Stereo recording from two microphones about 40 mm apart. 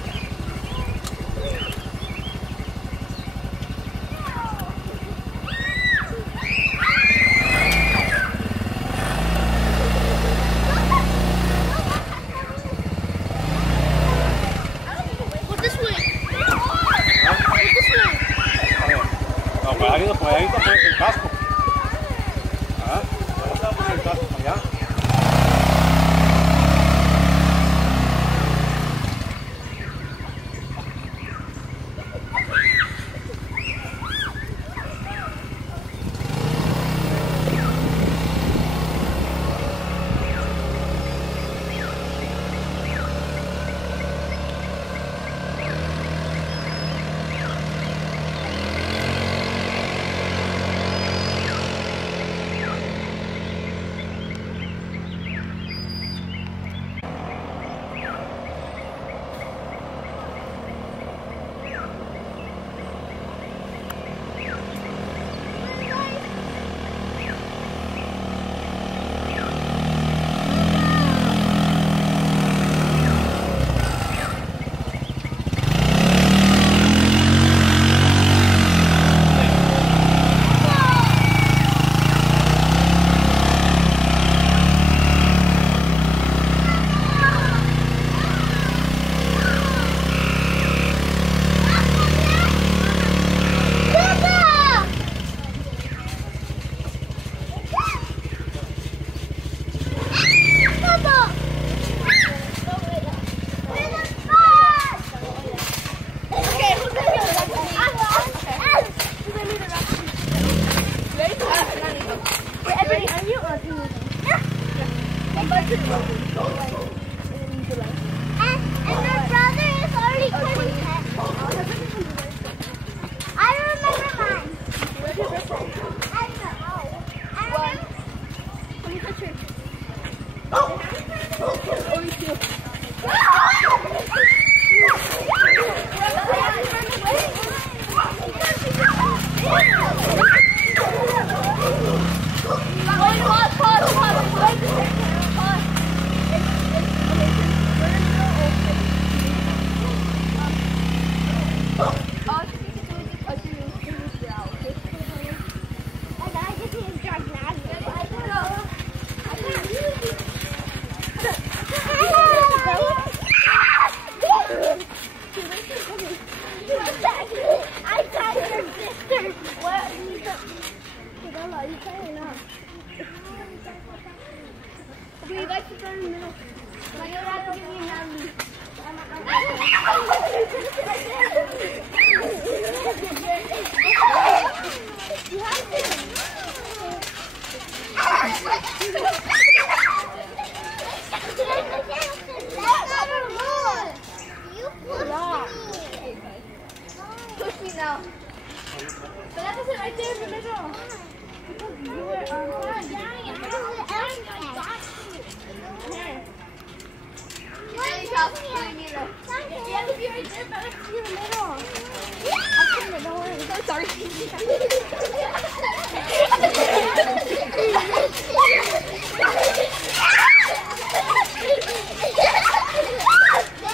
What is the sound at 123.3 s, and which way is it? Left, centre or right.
Children playing, right.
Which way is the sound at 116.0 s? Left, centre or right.
Centre.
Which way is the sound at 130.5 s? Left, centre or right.
Centre.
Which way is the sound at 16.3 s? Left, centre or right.
Centre.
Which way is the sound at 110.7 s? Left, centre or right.
Right.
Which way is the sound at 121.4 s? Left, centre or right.
Right.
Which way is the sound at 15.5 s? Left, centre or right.
Centre.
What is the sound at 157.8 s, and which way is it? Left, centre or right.
Vehicle, right.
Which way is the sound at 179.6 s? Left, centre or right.
Right.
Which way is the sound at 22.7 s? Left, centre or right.
Centre.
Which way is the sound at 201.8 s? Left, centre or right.
Centre.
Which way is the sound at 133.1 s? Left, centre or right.
Right.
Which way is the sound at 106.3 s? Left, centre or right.
Right.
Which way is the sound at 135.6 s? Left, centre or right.
Right.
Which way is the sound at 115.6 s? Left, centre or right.
Right.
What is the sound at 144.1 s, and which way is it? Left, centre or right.
Vehicle, right.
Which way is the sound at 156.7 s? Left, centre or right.
Right.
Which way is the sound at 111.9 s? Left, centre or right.
Right.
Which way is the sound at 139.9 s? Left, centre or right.
Right.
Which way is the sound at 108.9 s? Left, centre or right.
Right.